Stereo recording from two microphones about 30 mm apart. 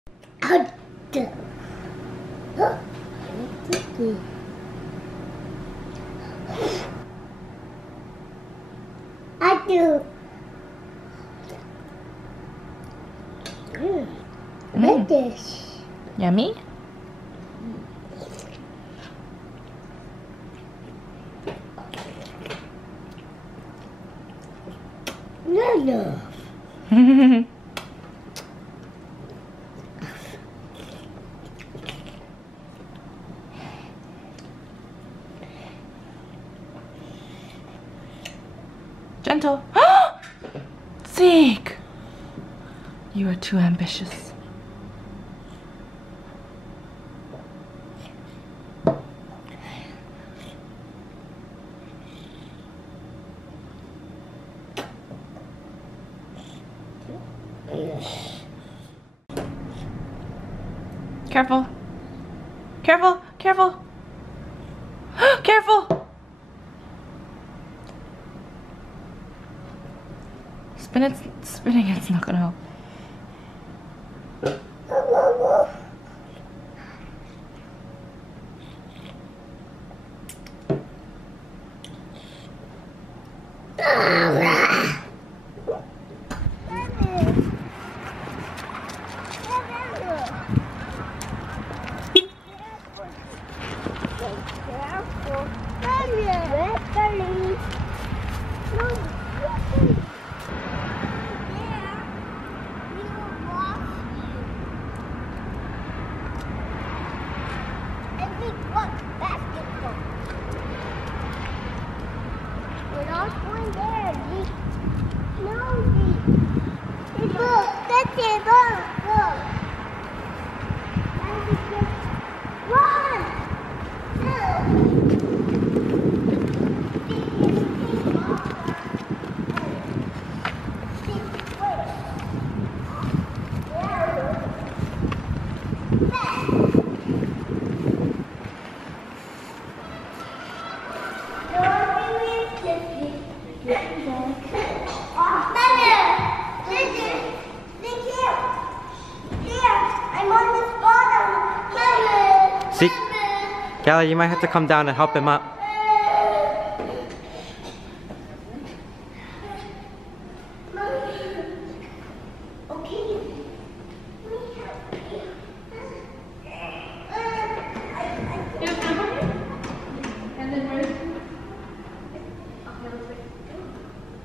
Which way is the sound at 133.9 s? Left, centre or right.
Centre.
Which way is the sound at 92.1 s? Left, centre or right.
Left.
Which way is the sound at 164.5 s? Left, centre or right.
Centre.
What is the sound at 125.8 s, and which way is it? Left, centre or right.
Boat, centre.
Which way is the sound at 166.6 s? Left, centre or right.
Centre.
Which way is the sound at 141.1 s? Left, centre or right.
Centre.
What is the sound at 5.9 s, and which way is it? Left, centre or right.
Gasp, centre.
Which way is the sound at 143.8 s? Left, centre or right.
Centre.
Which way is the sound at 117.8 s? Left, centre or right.
Centre.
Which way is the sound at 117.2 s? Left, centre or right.
Centre.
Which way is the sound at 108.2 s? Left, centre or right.
Centre.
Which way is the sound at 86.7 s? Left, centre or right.
Centre.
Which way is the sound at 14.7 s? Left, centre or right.
Centre.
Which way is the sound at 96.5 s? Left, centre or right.
Centre.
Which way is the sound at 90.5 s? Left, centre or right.
Centre.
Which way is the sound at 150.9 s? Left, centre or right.
Centre.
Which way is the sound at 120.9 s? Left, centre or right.
Right.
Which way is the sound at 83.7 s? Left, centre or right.
Centre.